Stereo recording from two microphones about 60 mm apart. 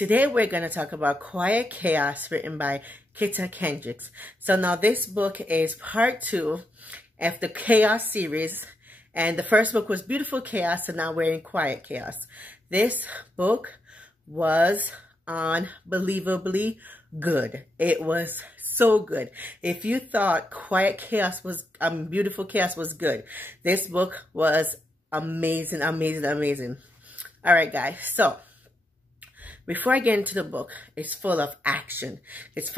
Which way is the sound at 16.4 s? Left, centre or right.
Right.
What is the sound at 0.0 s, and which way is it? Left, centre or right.
Speech, right.